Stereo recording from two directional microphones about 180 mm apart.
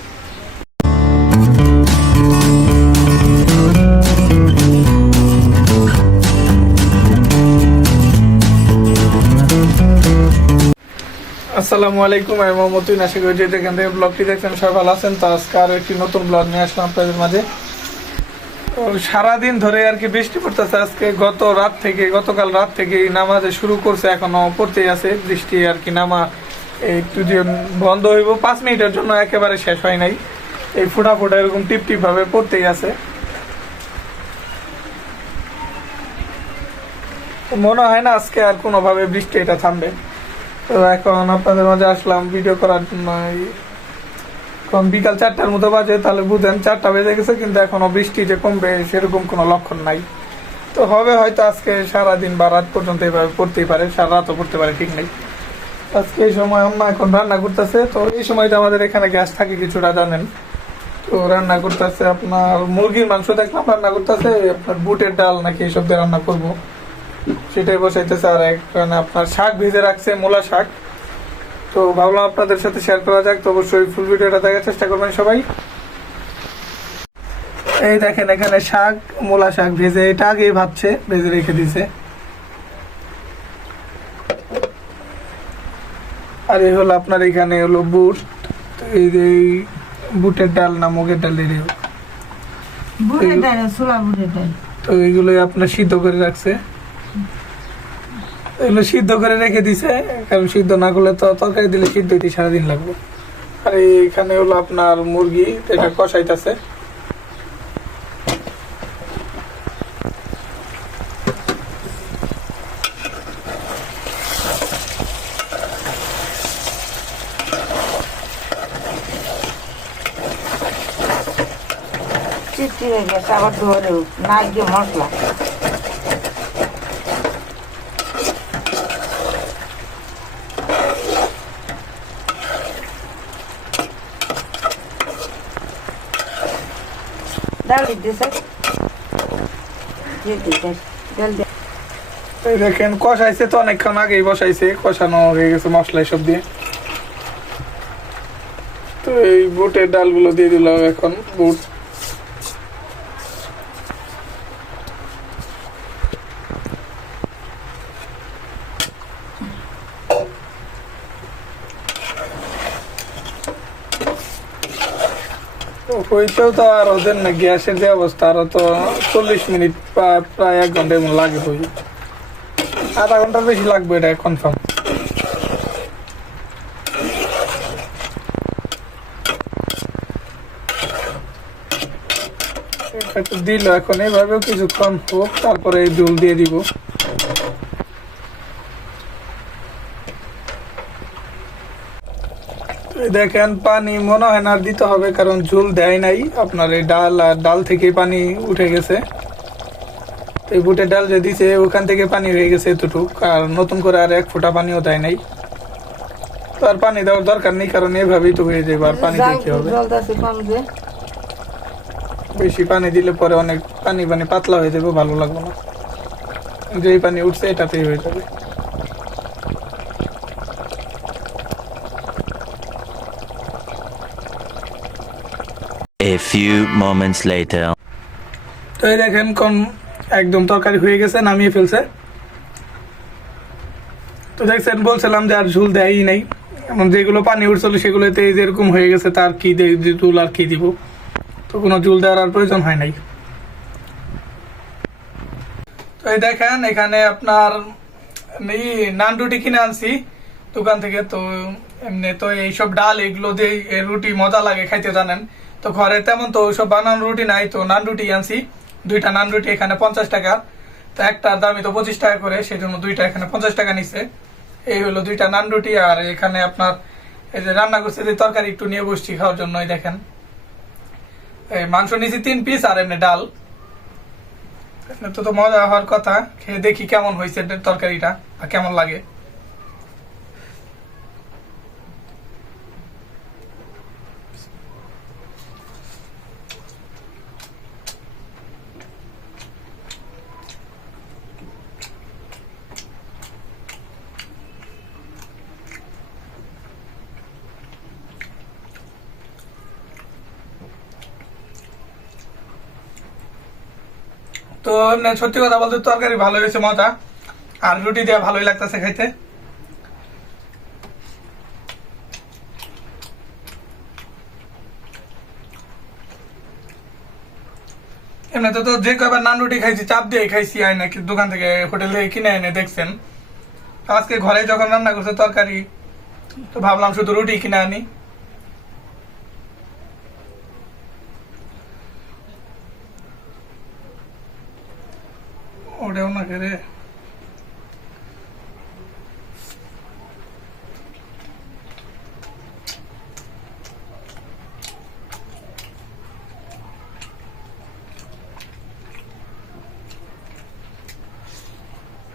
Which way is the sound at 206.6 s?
5° left (ahead or behind).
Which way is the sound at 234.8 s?
15° left (ahead or behind).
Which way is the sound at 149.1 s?
5° left (ahead or behind).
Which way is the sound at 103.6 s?
15° left (ahead or behind).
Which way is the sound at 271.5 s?
Centre (ahead or behind).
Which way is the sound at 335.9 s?
5° left (ahead or behind).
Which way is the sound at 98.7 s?
10° left (ahead or behind).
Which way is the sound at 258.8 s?
Centre (ahead or behind).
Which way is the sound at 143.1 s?
Centre (ahead or behind).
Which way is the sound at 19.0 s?
Centre (ahead or behind).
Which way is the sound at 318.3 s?
Centre (ahead or behind).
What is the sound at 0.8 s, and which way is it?
Music, centre (ahead or behind).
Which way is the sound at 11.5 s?
5° left (ahead or behind).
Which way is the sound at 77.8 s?
15° left (ahead or behind).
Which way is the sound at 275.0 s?
Centre (ahead or behind).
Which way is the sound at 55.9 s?
20° left (ahead or behind).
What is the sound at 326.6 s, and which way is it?
A man's voice, 5° left (ahead or behind).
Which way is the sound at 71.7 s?
10° left (ahead or behind).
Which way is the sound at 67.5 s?
20° left (ahead or behind).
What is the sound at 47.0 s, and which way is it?
Speech, 15° left (ahead or behind).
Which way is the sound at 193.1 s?
10° left (ahead or behind).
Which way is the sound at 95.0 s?
10° left (ahead or behind).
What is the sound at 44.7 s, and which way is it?
Speech, 15° left (ahead or behind).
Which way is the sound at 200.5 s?
10° left (ahead or behind).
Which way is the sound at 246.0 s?
Centre (ahead or behind).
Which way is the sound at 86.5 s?
10° left (ahead or behind).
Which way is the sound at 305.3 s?
5° left (ahead or behind).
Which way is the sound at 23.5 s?
Centre (ahead or behind).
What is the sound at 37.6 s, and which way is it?
Speech, 10° left (ahead or behind).